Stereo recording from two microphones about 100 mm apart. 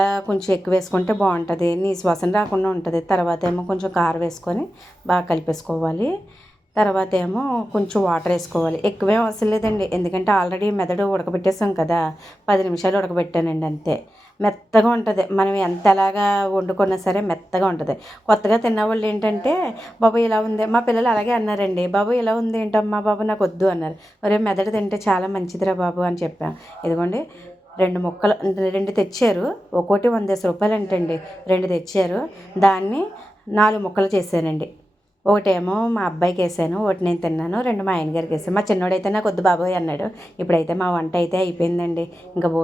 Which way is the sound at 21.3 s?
5° left (ahead or behind).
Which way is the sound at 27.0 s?
25° left (ahead or behind).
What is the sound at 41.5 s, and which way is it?
A woman's voice, 20° left (ahead or behind).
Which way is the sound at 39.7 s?
25° left (ahead or behind).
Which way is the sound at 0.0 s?
5° left (ahead or behind).